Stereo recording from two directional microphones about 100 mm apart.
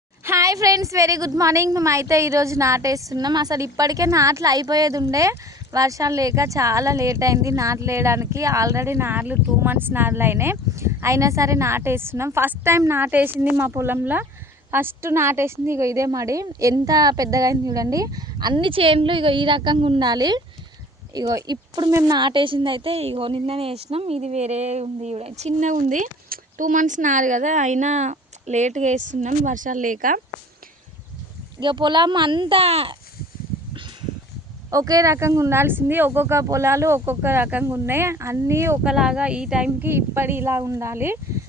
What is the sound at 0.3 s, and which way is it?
A woman's voice, 30° right (ahead or behind).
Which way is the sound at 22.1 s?
50° right (ahead or behind).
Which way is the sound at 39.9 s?
25° right (ahead or behind).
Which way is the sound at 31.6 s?
50° right (ahead or behind).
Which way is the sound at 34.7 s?
35° right (ahead or behind).